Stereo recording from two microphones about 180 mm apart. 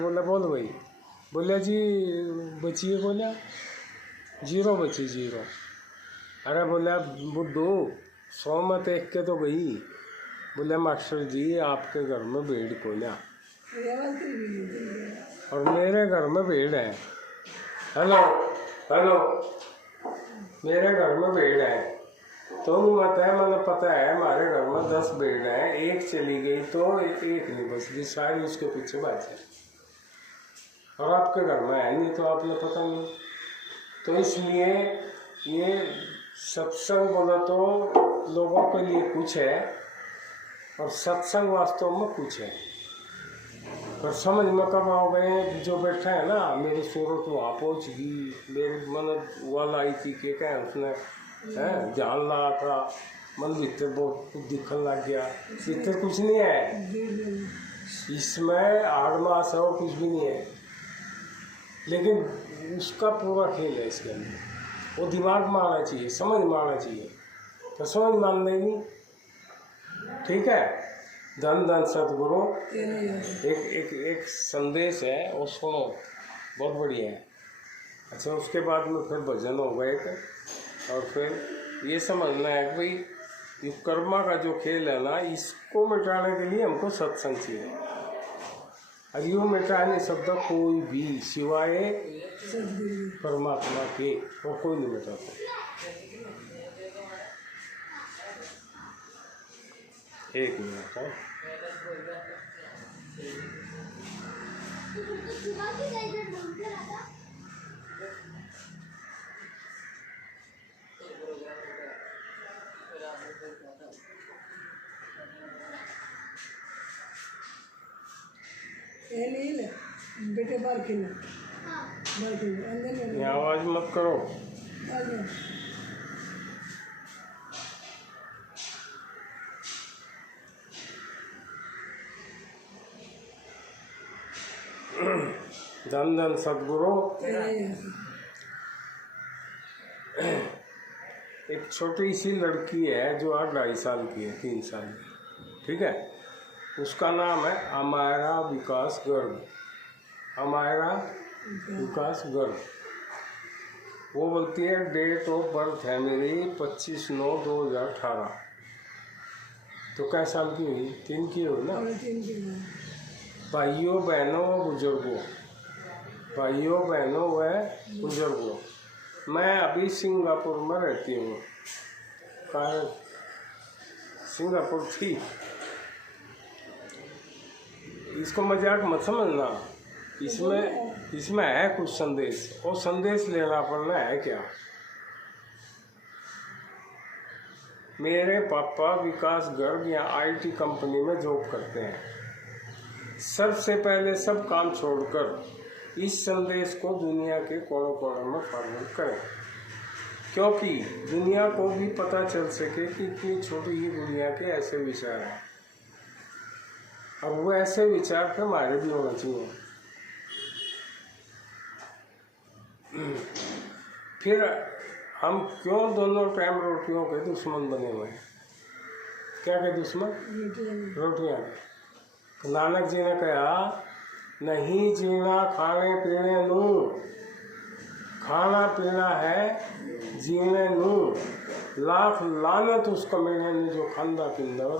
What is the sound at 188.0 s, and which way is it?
Speech, 15° left (ahead or behind).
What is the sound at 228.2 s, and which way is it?
Speech, 20° left (ahead or behind).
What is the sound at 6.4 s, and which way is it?
Speech, 25° left (ahead or behind).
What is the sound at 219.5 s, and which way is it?
Speech, 15° left (ahead or behind).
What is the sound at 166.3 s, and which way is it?
Speech, 20° left (ahead or behind).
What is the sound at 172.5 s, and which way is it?
Speech, 20° left (ahead or behind).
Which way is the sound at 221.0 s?
25° left (ahead or behind).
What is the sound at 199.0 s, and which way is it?
Speech, 15° left (ahead or behind).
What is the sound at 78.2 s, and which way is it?
Speech, 15° left (ahead or behind).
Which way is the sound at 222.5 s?
15° left (ahead or behind).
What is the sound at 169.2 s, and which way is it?
Speech, 20° left (ahead or behind).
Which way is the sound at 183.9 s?
20° left (ahead or behind).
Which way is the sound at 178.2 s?
15° left (ahead or behind).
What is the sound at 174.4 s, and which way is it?
Speech, 15° left (ahead or behind).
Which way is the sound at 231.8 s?
15° left (ahead or behind).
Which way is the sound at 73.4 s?
20° left (ahead or behind).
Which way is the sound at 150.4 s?
20° left (ahead or behind).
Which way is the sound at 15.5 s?
20° left (ahead or behind).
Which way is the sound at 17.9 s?
25° left (ahead or behind).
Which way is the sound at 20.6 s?
30° left (ahead or behind).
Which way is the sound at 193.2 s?
15° left (ahead or behind).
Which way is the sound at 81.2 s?
20° left (ahead or behind).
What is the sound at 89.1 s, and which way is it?
Speech, 20° left (ahead or behind).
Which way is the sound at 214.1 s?
20° left (ahead or behind).